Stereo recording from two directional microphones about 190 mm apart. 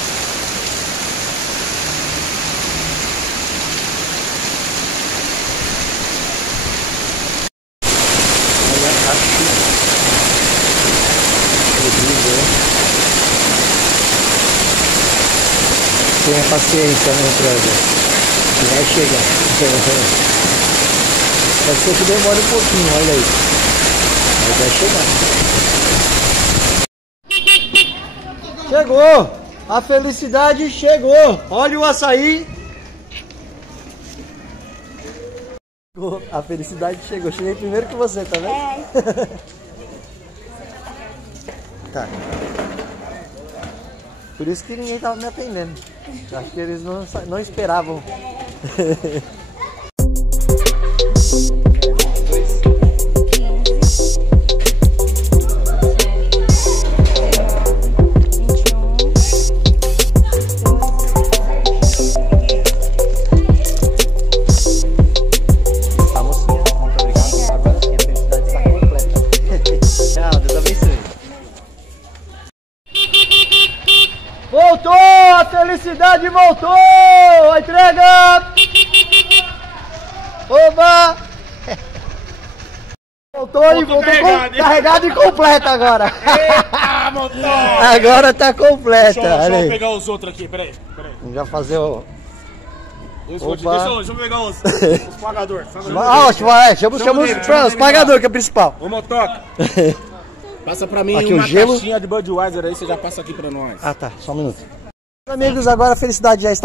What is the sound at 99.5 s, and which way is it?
A man's voice, 35° left (ahead or behind).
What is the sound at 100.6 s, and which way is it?
A man's voice, 55° left (ahead or behind).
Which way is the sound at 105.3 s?
15° left (ahead or behind).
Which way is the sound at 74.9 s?
5° right (ahead or behind).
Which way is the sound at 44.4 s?
15° left (ahead or behind).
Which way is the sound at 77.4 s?
5° left (ahead or behind).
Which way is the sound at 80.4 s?
5° left (ahead or behind).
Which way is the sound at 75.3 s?
10° left (ahead or behind).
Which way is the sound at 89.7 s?
35° left (ahead or behind).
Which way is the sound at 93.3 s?
30° left (ahead or behind).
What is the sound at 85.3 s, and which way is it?
A man's voice, 15° left (ahead or behind).